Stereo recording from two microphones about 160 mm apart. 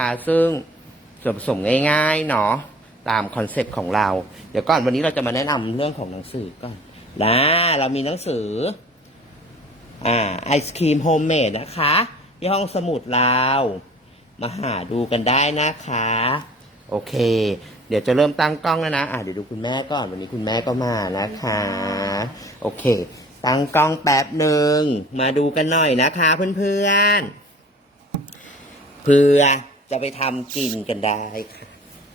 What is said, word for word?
ซึ่งส่วนผสมง่ายๆเนาะตามคอนเซปต์ของเราเดี๋ยวก่อนวันนี้เราจะมาแนะนำเรื่องของหนังสือก่อนนะเรามีหนังสืออ่าไอศครีมโฮมเมดนะคะที่ห้องสมุดเรามาหาดูกันได้นะคะโอเคเดี๋ยวจะเริ่มตั้งกล้องแล้วนะอ่ะเดี๋ยวดูคุณแม่ก่อนวันนี้คุณแม่ก็มานะคะโอเคตั้งกล้องแป๊บหนึ่งมาดูกันหน่อยนะคะเพื่อนๆเพื่อจะไปทำกินกันได้ค่ะ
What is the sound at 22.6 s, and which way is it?
Speech, 10° left (ahead or behind).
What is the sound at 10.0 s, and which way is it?
Speech, 40° left (ahead or behind).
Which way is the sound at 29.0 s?
50° left (ahead or behind).